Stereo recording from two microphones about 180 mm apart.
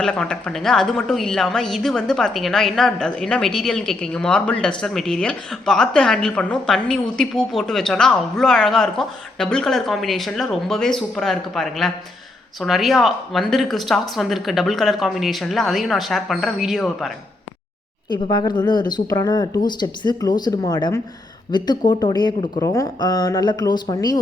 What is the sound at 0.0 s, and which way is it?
A woman's voice, 5° left (ahead or behind).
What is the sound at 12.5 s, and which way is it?
A woman's voice, centre (ahead or behind).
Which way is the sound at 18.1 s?
25° left (ahead or behind).